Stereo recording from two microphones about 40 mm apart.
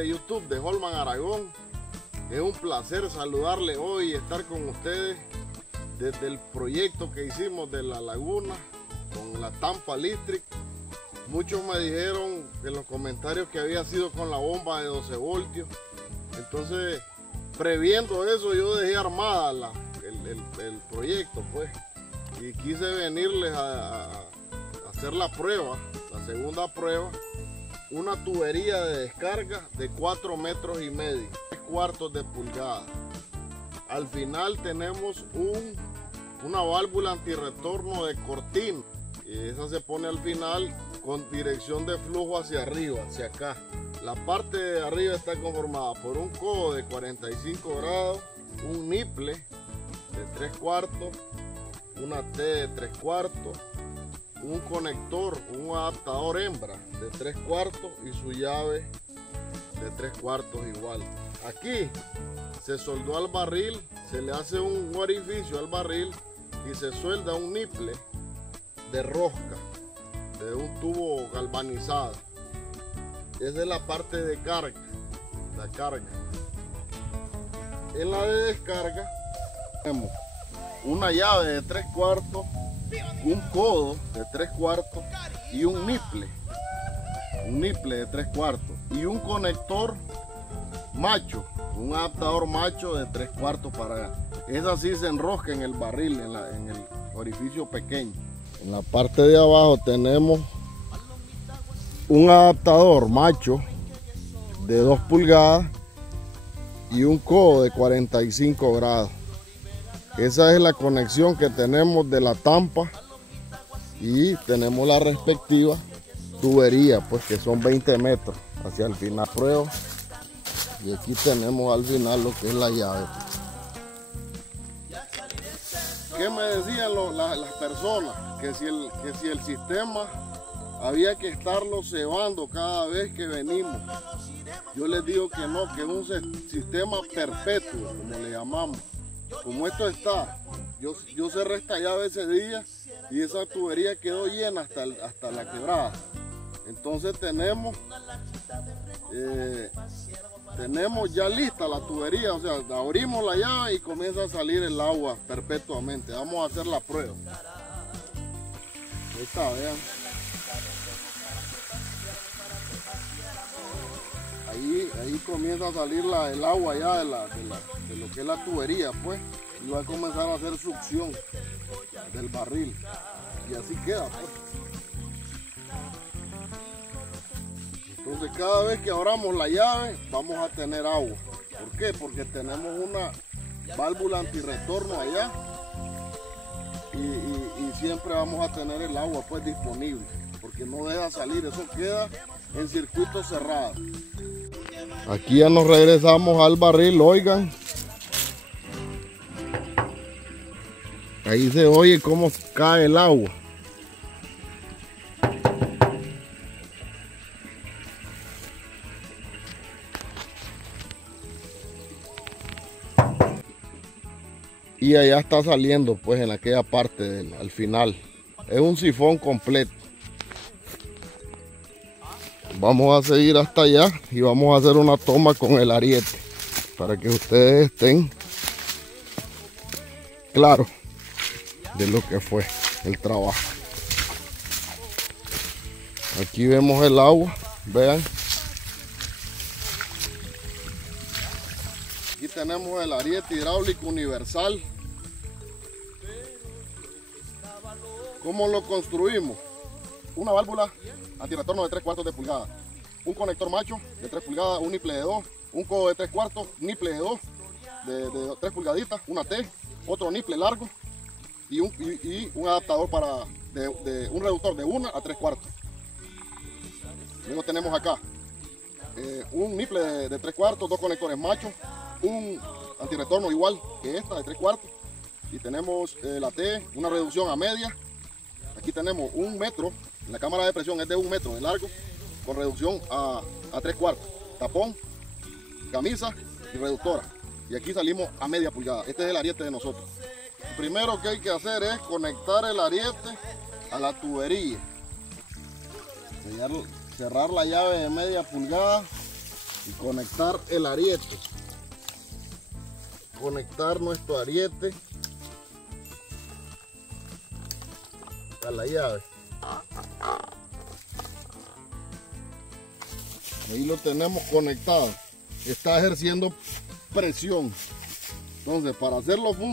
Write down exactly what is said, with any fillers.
YouTube de Holman Aragón, es un placer saludarle hoy y estar con ustedes desde el proyecto que hicimos de la laguna con la Tampa Electric. Muchos me dijeron en los comentarios que había sido con la bomba de doce voltios, entonces previendo eso yo dejé armada la, el, el, el proyecto pues, y quise venirles a, a hacer la prueba, la segunda prueba. Una tubería de descarga de cuatro metros y medio, tres cuartos de pulgada. Al final tenemos un, una válvula antirretorno de Cortina, y esa se pone al final con dirección de flujo hacia arriba, hacia acá. La parte de arriba está conformada por un codo de cuarenta y cinco grados, un niple de tres cuartos, una T de tres cuartos, un conector, un adaptador hembra de tres cuartos y su llave de tres cuartos igual. Aquí se soldó al barril, se le hace un orificio al barril y se suelda un niple de rosca de un tubo galvanizado. Esa es la parte de carga, la carga. En la de descarga tenemos una llave de tres cuartos, un codo de tres cuartos y un niple, un niple de tres cuartos y un conector macho, un adaptador macho de tres cuartos para esa sí se enrosca en el barril, en, la, en el orificio pequeño. En la parte de abajo tenemos un adaptador macho de dos pulgadas y un codo de cuarenta y cinco grados. Esa es la conexión que tenemos de la Tampa y tenemos la respectiva tubería, pues que son veinte metros hacia el final. Prueba. Y aquí tenemos al final lo que es la llave. ¿Qué me decían lo, la, las personas? Que si, el, que si el sistema había que estarlo cebando cada vez que venimos. Yo les digo que no, que es un sistema perpetuo, como le llamamos. Como esto está, yo, yo cerré esta llave ese día y esa tubería quedó llena hasta, el, hasta la quebrada. Entonces tenemos, eh, tenemos ya lista la tubería, o sea, abrimos la llave y comienza a salir el agua perpetuamente. Vamos a hacer la prueba. Ahí está, vean. Ahí, ahí comienza a salir la, el agua ya de, la, de, la, de lo que es la tubería, pues, y va a comenzar a hacer succión del barril, y así queda, pues. Entonces cada vez que abramos la llave vamos a tener agua. ¿Por qué? Porque tenemos una válvula antirretorno allá y, y, y siempre vamos a tener el agua pues disponible, porque no deja salir, eso queda en circuito cerrado. Aquí ya nos regresamos al barril, oigan. Ahí se oye cómo cae el agua. Y allá está saliendo pues en aquella parte del, al final. Es un sifón completo. Vamos a seguir hasta allá y vamos a hacer una toma con el ariete para que ustedes estén claros de lo que fue el trabajo. Aquí vemos el agua, vean. Aquí tenemos el ariete hidráulico universal. ¿Cómo lo construimos? Una válvula antirretorno de tres cuartos de pulgada, un conector macho de tres pulgadas, un niple de dos, un codo de tres cuartos, niple de dos, de, de tres pulgaditas, una T, otro niple largo y un, y, y un adaptador para de, de un reductor de una a tres cuartos. Luego tenemos acá eh, un niple de, de tres cuartos, dos conectores machos, un antirretorno igual que esta de tres cuartos, y tenemos eh, la T, una reducción a media. Aquí tenemos un metro, la cámara de presión es de un metro de largo, con reducción a, a tres cuartos, tapón, camisa y reductora. Y aquí salimos a media pulgada. Este es el ariete de nosotros. Lo primero que hay que hacer es conectar el ariete a la tubería. Sellar, cerrar la llave de media pulgada y conectar el ariete. Conectar nuestro ariete a la llave. Ahí lo tenemos conectado. Está ejerciendo presión. Entonces, para hacerlo funcionar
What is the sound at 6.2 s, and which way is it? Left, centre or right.
Speech, right.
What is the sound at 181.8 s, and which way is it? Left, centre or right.
Speech, left.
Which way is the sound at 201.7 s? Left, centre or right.
Left.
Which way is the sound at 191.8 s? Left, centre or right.
Left.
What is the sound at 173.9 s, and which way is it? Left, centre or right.
Speech, left.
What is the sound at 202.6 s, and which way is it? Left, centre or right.
Speech, left.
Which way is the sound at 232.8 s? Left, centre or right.
Left.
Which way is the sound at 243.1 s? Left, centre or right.
Centre.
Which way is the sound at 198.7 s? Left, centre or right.
Centre.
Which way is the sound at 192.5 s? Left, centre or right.
Left.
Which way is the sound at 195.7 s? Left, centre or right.
Centre.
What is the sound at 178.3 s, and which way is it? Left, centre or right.
Speech, left.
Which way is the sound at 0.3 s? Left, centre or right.
Right.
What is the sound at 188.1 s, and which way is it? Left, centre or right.
Speech, left.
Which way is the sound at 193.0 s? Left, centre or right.
Left.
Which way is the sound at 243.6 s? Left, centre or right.
Centre.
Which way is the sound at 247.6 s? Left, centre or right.
Centre.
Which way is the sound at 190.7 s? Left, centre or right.
Left.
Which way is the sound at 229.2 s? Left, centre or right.
Left.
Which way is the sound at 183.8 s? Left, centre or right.
Left.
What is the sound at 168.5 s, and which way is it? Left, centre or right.
Speech, left.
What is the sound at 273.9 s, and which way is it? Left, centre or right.
Speech, centre.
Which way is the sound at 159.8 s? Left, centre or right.
Left.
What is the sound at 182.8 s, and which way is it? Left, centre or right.
Music, left.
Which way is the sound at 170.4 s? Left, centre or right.
Left.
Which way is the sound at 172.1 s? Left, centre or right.
Left.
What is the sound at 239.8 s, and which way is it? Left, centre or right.
Music, left.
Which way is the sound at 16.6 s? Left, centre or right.
Right.